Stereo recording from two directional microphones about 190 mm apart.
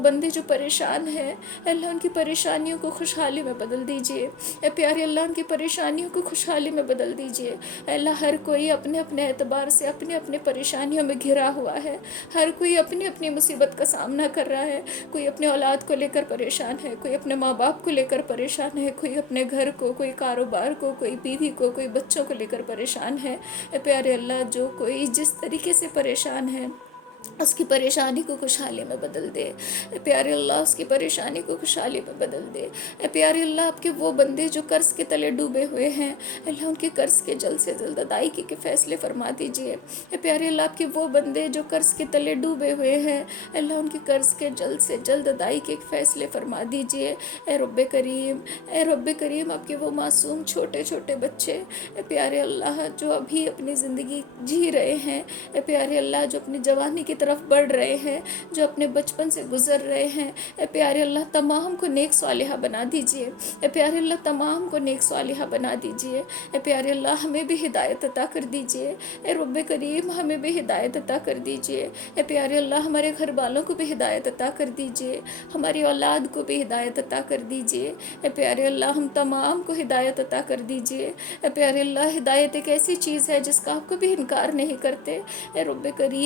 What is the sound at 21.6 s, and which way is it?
Speech, 45° left (ahead or behind).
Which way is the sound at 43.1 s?
50° left (ahead or behind).